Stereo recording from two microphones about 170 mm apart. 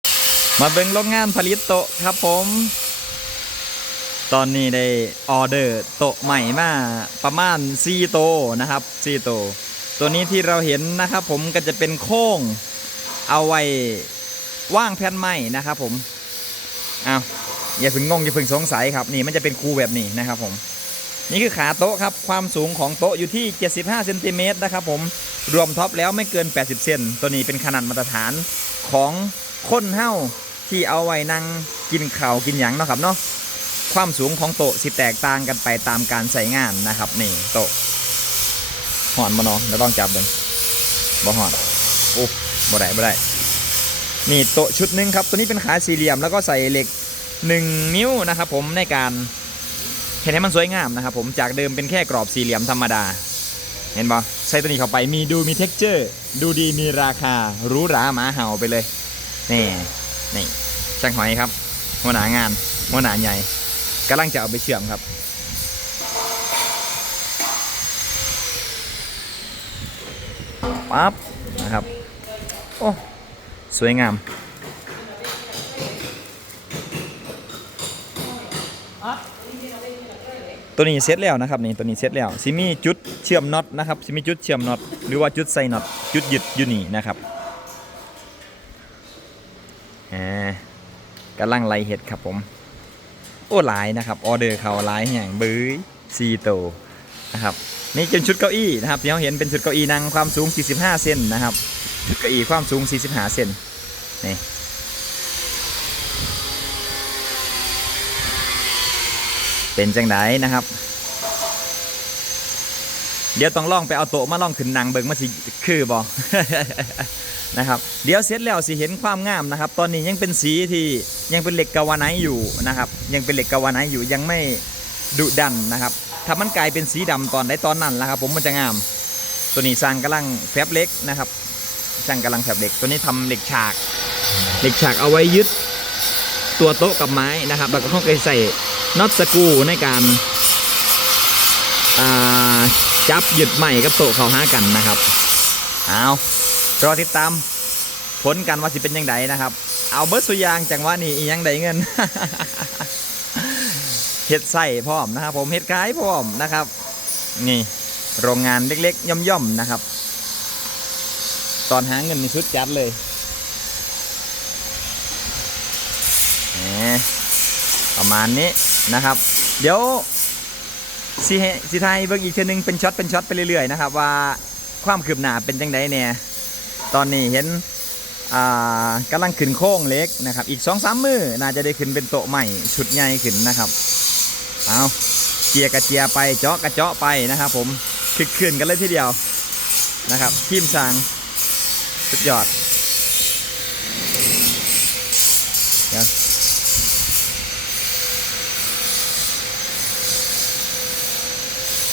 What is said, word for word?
มาเบิ่งโรงงานผลิตโต๊ะครับผมตอนนี้ได้ออเดอร์โต๊ะใหม่มาประมาณสี่โต๊ะนะครับสี่โต๊ะตัวนี้ที่เราเห็นนะครับผมก็จะเป็นโค้งเอาไว้ว่างแผ่นไม้นะครับผมอ้าวอย่าเพิ่งงงอย่าเพิ่งสงสัยครับนี่มันจะเป็นคูแบบนี้นะครับผมนี่คือขาโต๊ะครับความสูงของโต๊ะอยู่ที่เจ็ดสิบห้าเซนติเมตรนะครับผมรวมท็อปแล้วไม่เกินแปดสิบเซนตัวนี้เป็นขนาดมาตรฐานของคนเฮ้าที่เอาไว้นั่งกินข้าวกินหยังเนาะครับเนาะความสูงของโต๊ะสิแตกต่างกันไปตามการใช้งานนะครับนี่โต๊ะหอนมาเนาะเราต้องจับเลยบ่หอนโอ้บ่ได้บ่ได้นี่โต๊ะชุดหนึ่งครับตัวนี้เป็นขาสี่เหลี่ยมแล้วก็ใส่เหล็กหนึ่งนิ้วนะครับผมในการเห็นให้มันสวยงามนะครับผมจากเดิมเป็นแค่กรอบสี่เหลี่ยมธรรมดาเห็นปะใส่ตัวนี้เข้าไปมีดูมีเท็กเจอร์ดูดีมีราคาหรูหราหมาเห่าไปเลยนี่นี่ช่างหอยครับหัวหน้างานหัวหน้าใหญ่กำลังจะเอาไปเชื่อมครับปั๊บนะครับโอ้สวยงามตัวนี้เซตแล้วนะครับนี่ตัวนี้เซตแล้วซิมีจุดเชื่อมน็อตนะครับซิมีจุดเชื่อมน็อตหรือว่าจุดใส่น็อตจุดยึดอยู่นี่นะครับอ่ากำลังไล่เห็ดครับผมโอ้หลายนะครับออเดอร์เขาหลายอย่างบื้อซีโตนะครับนี่เป็นชุดเก้าอี้นะครับที่เราเห็นเป็นชุดเก้าอี้นั่งความสูงสี่สิบห้าเซนนะครับชุดเก้าอี้ความสูงสี่สิบห้าเซนนี่เป็นจังไดนะครับเดี๋ยวต้องลองไปเอาโต๊ะมาลองขึ้นนั่งเบิ่งมาสิคือบอ นะครับเดี๋ยวเสร็จแล้วสิเห็นความงามนะครับตอนนี้ยังเป็นสีที่ยังเป็นเหล็กกาวาไนท์อยู่นะครับยังเป็นเหล็กกาวาไนท์อยู่ยังไม่ดุดันนะครับถ้ามันกลายเป็นสีดำตอนได้ตอนนั้นแล้วครับผมมันจะงามตัวนี้สร้างกำลังแฟบเล็กนะครับสร้างกำลังแฟบเล็กตัวนี้ทำเหล็กฉากเหล็กฉากเอาไว้ยึดตัวโต๊ะกับไม้นะครับแล้วก็เข้าไปใส่น็อตสกรูในการจับยึดใหม่กับโต๊ะเข้าหากันนะครับเอารอติดตามผลกันว่าสิเป็นยังไงนะครับเอาเบิร์ดสุยางจังว่านี่ยังได้เงิน เฮ็ดใส่พร้อมนะครับผมเฮ็ดขายพร้อมนะครับนี่โรงงานเล็กๆย่อมๆนะครับตอนหาเงินในชุดจัดเลยประมาณนี้นะครับเดี๋ยวสีสีไทยเบิ่งอีกทีนึงเป็นช็อตเป็นช็อตไปเรื่อยๆนะครับว่าความคืบหน้าเป็นจังไดเนี่ยตอนนี้เห็นกำลังขึ้นโค้งเล็กนะครับอีก สองสาม มื้อน่าจะได้ขึ้นเป็นโต๊ะใหม่ชุดใหญ่ขึ้นนะครับเอาเจียกระเจียไปเจาะกระเจาะไปนะครับผมคึกคืนกันเลยทีเดียวนะครับทีมช่างสุดยอดเดี๋ยว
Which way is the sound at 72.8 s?
5° right (ahead or behind).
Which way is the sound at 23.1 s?
10° left (ahead or behind).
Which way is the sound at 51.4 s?
5° left (ahead or behind).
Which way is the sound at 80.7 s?
5° left (ahead or behind).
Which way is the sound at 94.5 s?
5° right (ahead or behind).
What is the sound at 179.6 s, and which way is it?
Speech, 20° left (ahead or behind).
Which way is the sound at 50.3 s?
5° left (ahead or behind).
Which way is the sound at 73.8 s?
10° left (ahead or behind).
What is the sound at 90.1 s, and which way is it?
Speech, 10° left (ahead or behind).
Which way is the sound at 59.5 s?
15° left (ahead or behind).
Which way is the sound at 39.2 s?
20° left (ahead or behind).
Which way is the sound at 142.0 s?
Centre (ahead or behind).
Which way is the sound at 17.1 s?
5° left (ahead or behind).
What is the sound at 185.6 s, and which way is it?
Speech, 15° left (ahead or behind).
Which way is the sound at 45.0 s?
15° left (ahead or behind).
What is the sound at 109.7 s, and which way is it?
Speech, 10° left (ahead or behind).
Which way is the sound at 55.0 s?
35° left (ahead or behind).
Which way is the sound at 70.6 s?
10° left (ahead or behind).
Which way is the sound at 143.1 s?
Centre (ahead or behind).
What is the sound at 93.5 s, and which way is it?
Speech, centre (ahead or behind).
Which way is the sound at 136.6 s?
5° left (ahead or behind).